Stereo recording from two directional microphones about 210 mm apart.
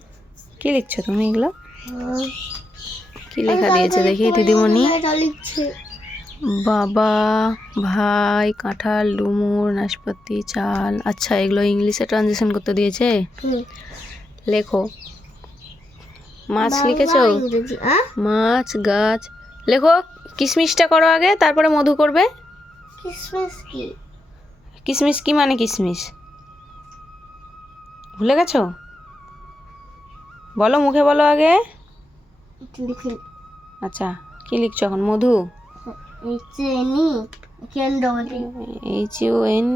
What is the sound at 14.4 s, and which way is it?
Female singing, centre (ahead or behind).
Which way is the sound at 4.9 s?
30° left (ahead or behind).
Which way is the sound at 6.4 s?
10° left (ahead or behind).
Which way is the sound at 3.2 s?
Centre (ahead or behind).